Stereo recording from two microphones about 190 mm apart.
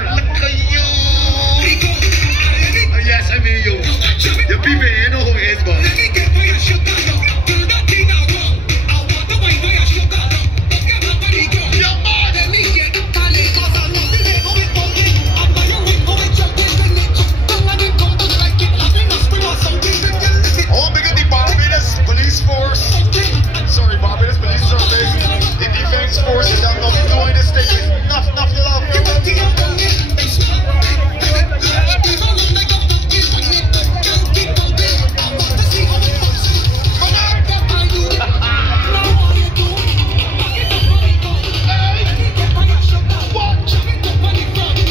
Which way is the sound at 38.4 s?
10° left (ahead or behind).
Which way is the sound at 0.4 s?
40° left (ahead or behind).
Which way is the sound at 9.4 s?
35° left (ahead or behind).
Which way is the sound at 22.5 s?
35° left (ahead or behind).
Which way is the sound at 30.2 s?
70° left (ahead or behind).